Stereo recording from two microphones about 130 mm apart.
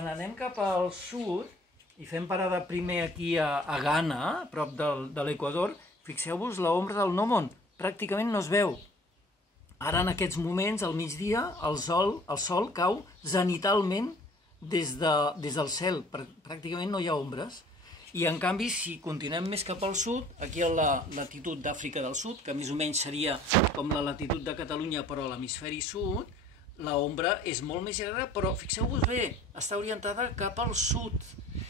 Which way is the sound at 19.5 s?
50° right (ahead or behind).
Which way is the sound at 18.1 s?
20° left (ahead or behind).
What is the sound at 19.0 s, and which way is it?
Speech, 35° right (ahead or behind).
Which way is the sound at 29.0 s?
65° right (ahead or behind).